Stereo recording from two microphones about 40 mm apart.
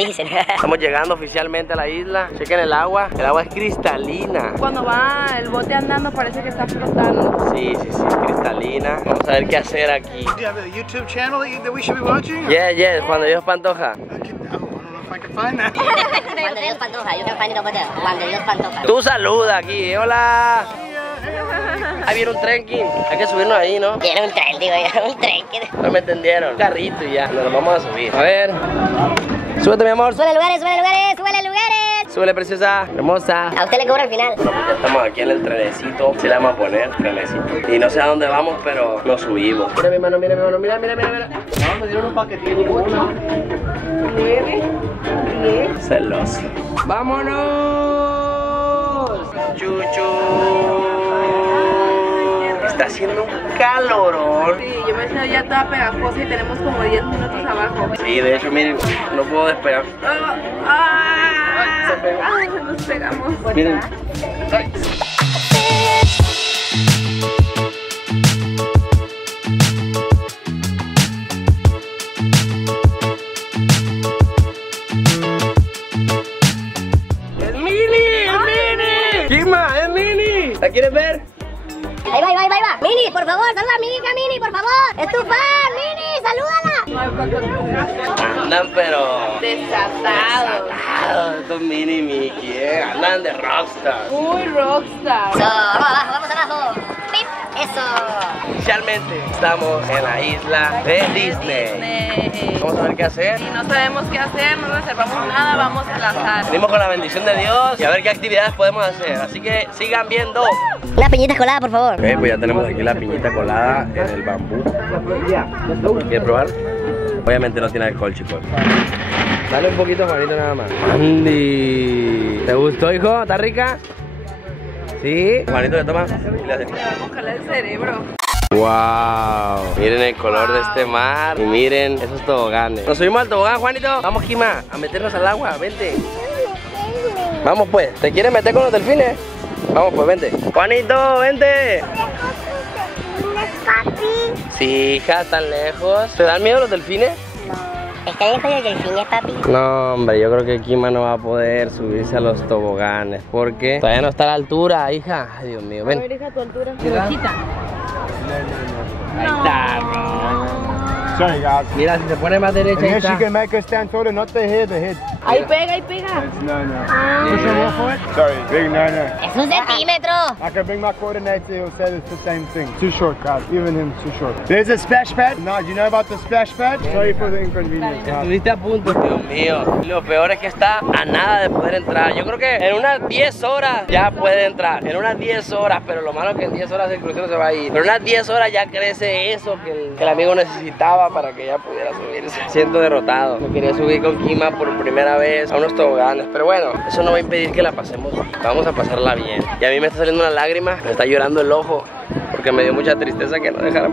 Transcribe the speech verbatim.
Estamos llegando oficialmente a la isla. Chequen el agua, el agua es cristalina. Cuando va el bote andando parece que está flotando. Sí, sí, sí, cristalina. Vamos a ver qué hacer aquí. Do you have a YouTube channel that, you, that we should be watching? Yeah, yeah, Juan de Dios Pantoja. I can find that. Juan de Dios Pantoja, you can find it over there. Juan de Dios Pantoja. Tú saluda aquí, hola. Ahí viene un trekking, hay que subirnos ahí, ¿no? Viene un tren, digo yo, un trekking. No me entendieron, un carrito y ya, nos vamos a subir. A ver, súbete, mi amor. Súbele lugares, súbele lugares, súbele lugares. Súbele, preciosa, hermosa. A usted le cobra al final. Bueno, pues ya estamos aquí en el trenecito, se le vamos a poner, trenecito. Y no sé a dónde vamos, pero nos subimos. Mira mi mano, mira mi mano, mira, mira, mira, mira. No, me dieron un paquetito. Nueve, diez. Celoso. ¡Vámonos! Chuchu. Está haciendo un calorón. Sí, yo me siento ya toda pegajosa y tenemos como diez minutos abajo. Sí, de hecho, miren, no puedo despegar. Ah, ah, se pegó. Ah, nos pegamos. Miren. Ay. ¡Es Mini! ¡Es Mini! ¡Kima! ¡Es Mini! ¿La quieres ver? Ahí va, ahí va, ahí va. Mini, por favor, saluda a mi hija, Mini, por favor. Es tu fan, Mini, salúdala. Andan pero desatados. Desatados, estos Mini Mickey, eh. Andan de rockstar. Muy rockstar. So, vamos abajo, vamos abajo. ¡Pip! Eso. Oficialmente estamos en la isla de, de Disney. Disney. Vamos a ver qué hacer. Y no sabemos qué hacer, no reservamos nada, vamos al azar. Venimos con la bendición de Dios y a ver qué actividades podemos hacer. Así que sigan viendo. Una piñita colada, por favor. Ok, pues ya tenemos aquí la piñita colada en el bambú. ¿Quieres probar? Obviamente no tiene alcohol, chicos. Dale un poquito, Juanito, nada más. Andy. ¿Te gustó, hijo? ¿Está rica? ¿Sí? Juanito le toma y le hace. Ojalá el cerebro. Wow, miren el color wow. de este mar. Y miren esos toboganes. Nos subimos al tobogán, Juanito. Vamos, Kima, a meternos al agua, vente. Vamos pues, ¿te quieres meter con los delfines? Vamos pues, vente. Juanito, vente. Sí, hija, tan lejos. ¿Te dan miedo los delfines? ¿Está lejos de los delfines, papi? No, hombre, yo creo que Kima no va a poder subirse a los toboganes porque todavía no está a la altura, hija. Ay, Dios mío, ven. A ver, hija, a tu altura. Ahí está, no. Sorry, guys. Mira, si se pone más derecha, ahí está. She can make her stand taller, not the head, the head. Ahí pega, ahí pega. No, no. Ah. Sorry, big no, no. Es un centímetro. I can bring my coordinator, he'll say it's the same thing. Too short, guys. Even him, too short. There's a splash pad. No, do you know about the splash pad? Sorry for the inconvenience. Estuviste a punto, Dios mío. Lo peor es que está a nada de poder entrar. Yo creo que en unas diez horas ya puede entrar. En unas diez horas, pero lo malo es que en diez horas el crucero se va a ir. Pero en unas diez horas ya crece eso que el, que el amigo necesitaba para que ella pudiera subirse. Siento derrotado. Me quería subir con Kima por primera vez a unos toboganes, pero bueno, eso no va a impedir que la pasemos. Vamos a pasarla bien. Y a mí me está saliendo una lágrima, me está llorando el ojo porque me dio mucha tristeza que no dejara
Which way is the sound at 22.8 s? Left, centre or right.
Centre.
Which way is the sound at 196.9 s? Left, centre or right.
Centre.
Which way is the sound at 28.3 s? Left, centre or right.
Right.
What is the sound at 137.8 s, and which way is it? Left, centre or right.
Speech, left.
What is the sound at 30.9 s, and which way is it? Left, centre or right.
Speech, centre.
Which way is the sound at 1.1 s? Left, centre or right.
Left.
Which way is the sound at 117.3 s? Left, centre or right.
Left.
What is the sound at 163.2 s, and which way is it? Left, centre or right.
Speech, left.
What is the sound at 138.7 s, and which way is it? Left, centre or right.
Speech, centre.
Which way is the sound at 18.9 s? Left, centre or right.
Right.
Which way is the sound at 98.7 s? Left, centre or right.
Centre.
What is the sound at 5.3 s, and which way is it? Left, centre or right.
Speech, left.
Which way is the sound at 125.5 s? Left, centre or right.
Centre.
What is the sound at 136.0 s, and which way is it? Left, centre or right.
Music, centre.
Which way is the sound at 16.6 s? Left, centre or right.
Left.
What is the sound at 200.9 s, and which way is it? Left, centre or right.
Speech, left.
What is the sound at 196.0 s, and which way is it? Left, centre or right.
Speech, left.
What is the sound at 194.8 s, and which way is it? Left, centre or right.
Speech, centre.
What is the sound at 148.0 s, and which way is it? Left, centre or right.
Speech, left.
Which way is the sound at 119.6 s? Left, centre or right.
Right.